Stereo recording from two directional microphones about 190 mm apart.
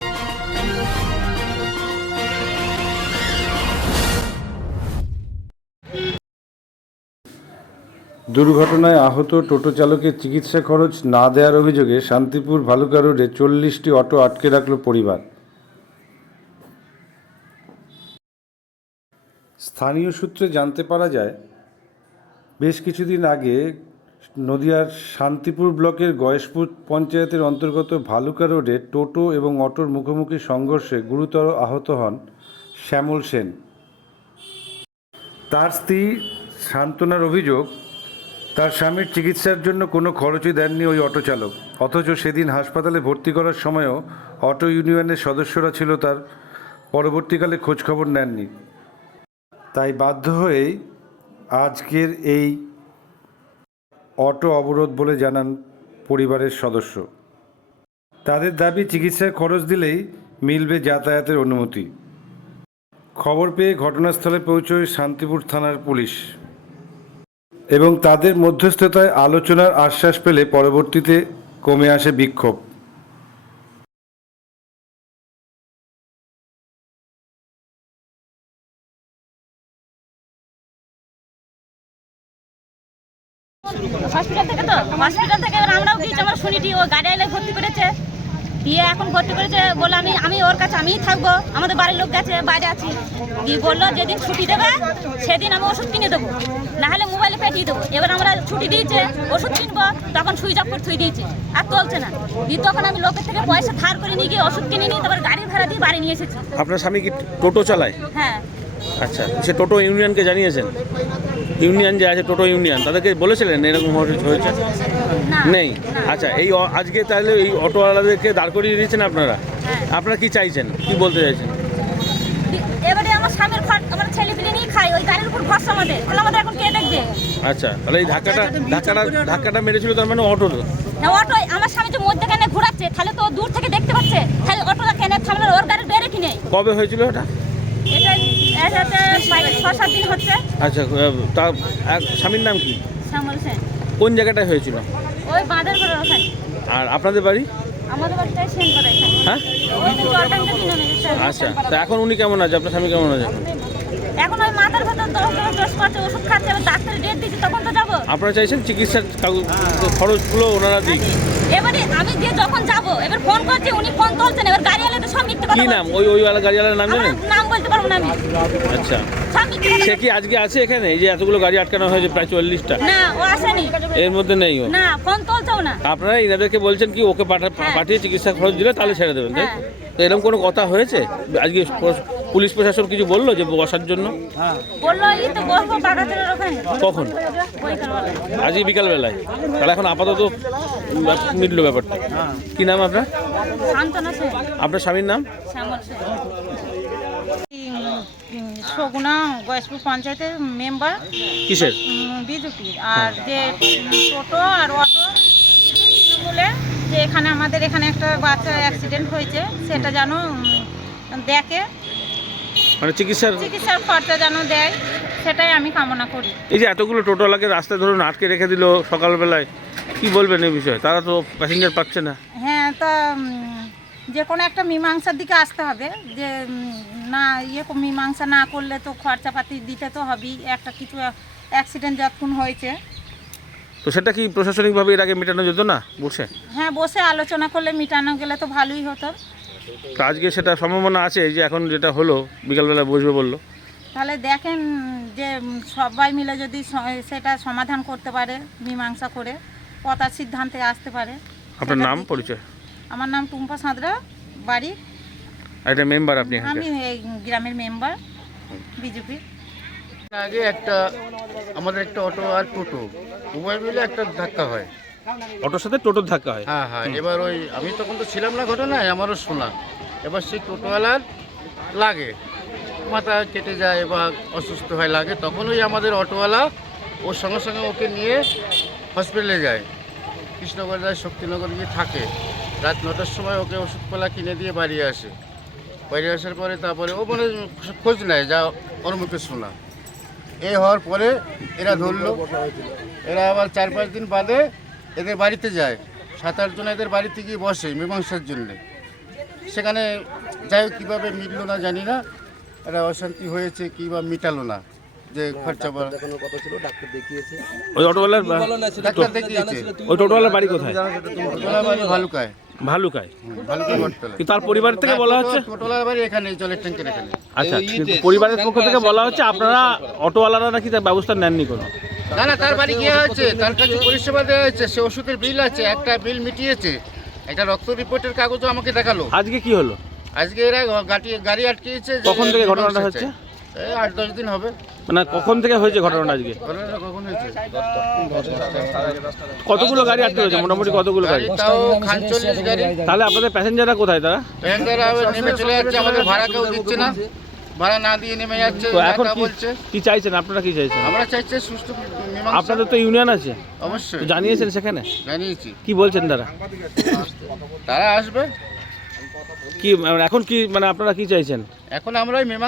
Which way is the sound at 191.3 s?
25° left (ahead or behind).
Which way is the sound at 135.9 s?
10° right (ahead or behind).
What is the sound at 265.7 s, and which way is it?
Speech, 35° right (ahead or behind).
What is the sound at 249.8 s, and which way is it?
Speech, centre (ahead or behind).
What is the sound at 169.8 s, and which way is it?
A man's voice, 25° left (ahead or behind).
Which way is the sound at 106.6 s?
20° left (ahead or behind).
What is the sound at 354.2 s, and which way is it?
Speech, 45° right (ahead or behind).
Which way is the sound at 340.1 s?
35° right (ahead or behind).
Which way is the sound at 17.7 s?
30° right (ahead or behind).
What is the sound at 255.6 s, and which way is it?
A man's voice, 20° left (ahead or behind).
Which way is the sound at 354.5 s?
25° right (ahead or behind).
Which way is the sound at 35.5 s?
55° left (ahead or behind).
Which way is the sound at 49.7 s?
45° left (ahead or behind).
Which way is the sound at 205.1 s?
50° right (ahead or behind).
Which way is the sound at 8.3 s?
25° left (ahead or behind).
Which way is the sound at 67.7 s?
40° left (ahead or behind).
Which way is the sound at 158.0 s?
20° left (ahead or behind).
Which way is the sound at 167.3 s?
5° right (ahead or behind).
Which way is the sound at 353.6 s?
5° right (ahead or behind).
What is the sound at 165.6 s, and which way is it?
A man's voice, 25° left (ahead or behind).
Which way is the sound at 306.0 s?
40° left (ahead or behind).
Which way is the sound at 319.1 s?
10° right (ahead or behind).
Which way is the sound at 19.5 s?
45° left (ahead or behind).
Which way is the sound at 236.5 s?
Centre (ahead or behind).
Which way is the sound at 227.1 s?
Centre (ahead or behind).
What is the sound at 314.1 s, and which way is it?
A man's voice, 30° left (ahead or behind).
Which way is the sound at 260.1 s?
5° right (ahead or behind).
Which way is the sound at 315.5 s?
5° left (ahead or behind).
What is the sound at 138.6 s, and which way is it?
Speech, 10° right (ahead or behind).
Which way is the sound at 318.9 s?
5° left (ahead or behind).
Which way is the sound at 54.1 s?
50° left (ahead or behind).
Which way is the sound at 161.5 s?
10° right (ahead or behind).